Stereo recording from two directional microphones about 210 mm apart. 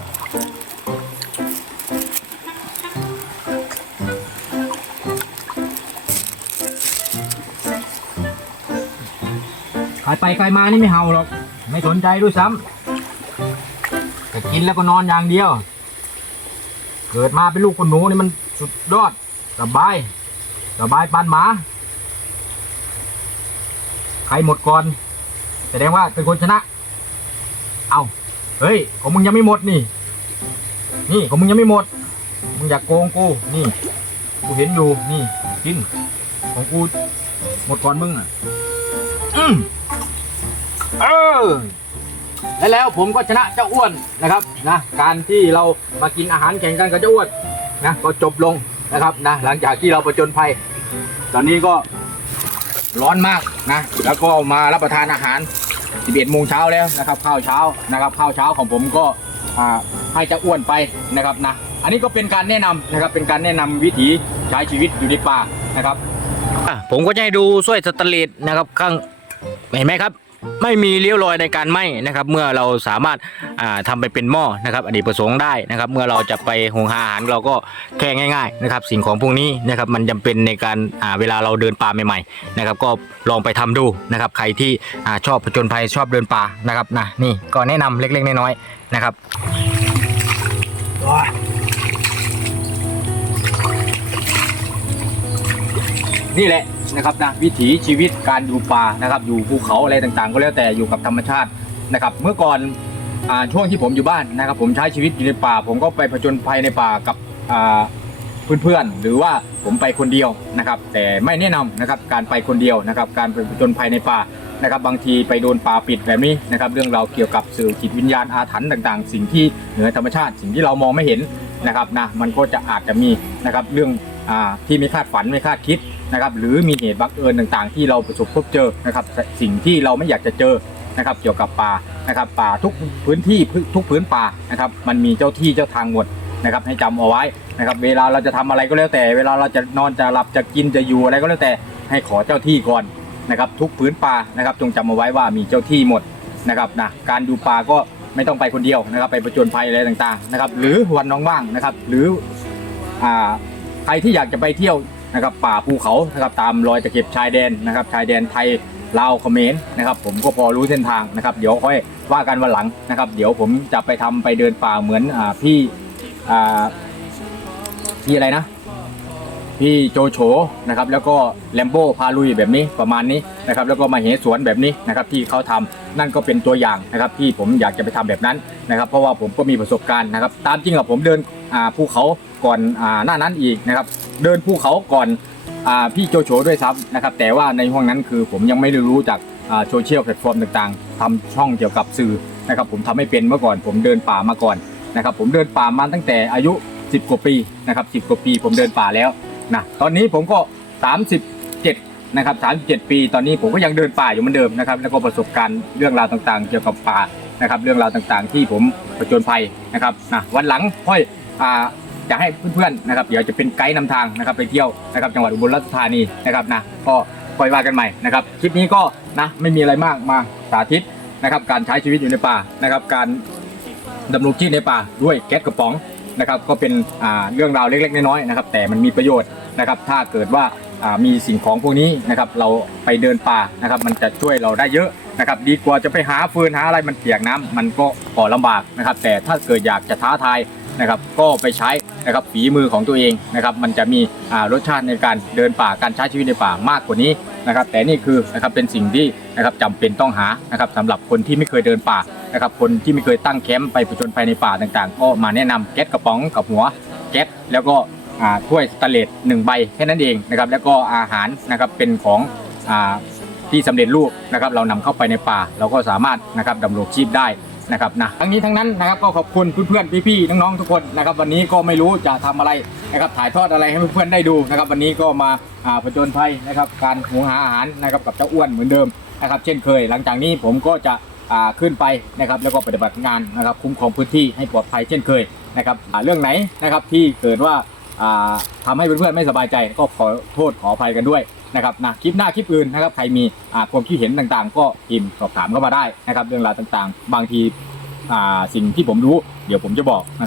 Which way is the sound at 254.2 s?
10° left (ahead or behind).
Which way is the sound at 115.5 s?
20° left (ahead or behind).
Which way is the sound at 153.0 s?
15° left (ahead or behind).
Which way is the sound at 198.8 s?
15° left (ahead or behind).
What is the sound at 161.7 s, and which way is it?
Speech, 20° left (ahead or behind).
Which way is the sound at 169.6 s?
25° left (ahead or behind).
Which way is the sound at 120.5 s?
25° left (ahead or behind).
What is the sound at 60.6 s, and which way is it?
Speech, 30° left (ahead or behind).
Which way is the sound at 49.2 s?
5° left (ahead or behind).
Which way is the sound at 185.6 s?
15° left (ahead or behind).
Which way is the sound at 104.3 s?
20° left (ahead or behind).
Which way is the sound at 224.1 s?
20° left (ahead or behind).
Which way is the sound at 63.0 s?
15° left (ahead or behind).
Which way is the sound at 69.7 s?
Centre (ahead or behind).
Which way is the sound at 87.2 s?
10° right (ahead or behind).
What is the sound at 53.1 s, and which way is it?
Speech, 10° left (ahead or behind).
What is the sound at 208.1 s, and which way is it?
Speech, 15° left (ahead or behind).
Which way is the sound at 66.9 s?
5° left (ahead or behind).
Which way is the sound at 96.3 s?
10° left (ahead or behind).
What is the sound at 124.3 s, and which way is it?
Speech, 20° left (ahead or behind).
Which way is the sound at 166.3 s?
20° left (ahead or behind).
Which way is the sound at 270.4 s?
25° left (ahead or behind).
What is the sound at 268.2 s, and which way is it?
A man's voice, 25° left (ahead or behind).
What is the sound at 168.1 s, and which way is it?
Speech, 20° left (ahead or behind).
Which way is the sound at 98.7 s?
15° left (ahead or behind).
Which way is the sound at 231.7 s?
15° left (ahead or behind).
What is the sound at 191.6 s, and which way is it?
A man's voice, 15° left (ahead or behind).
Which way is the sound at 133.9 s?
20° left (ahead or behind).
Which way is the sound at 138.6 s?
20° left (ahead or behind).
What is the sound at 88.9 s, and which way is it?
Speech, centre (ahead or behind).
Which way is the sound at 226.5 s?
15° left (ahead or behind).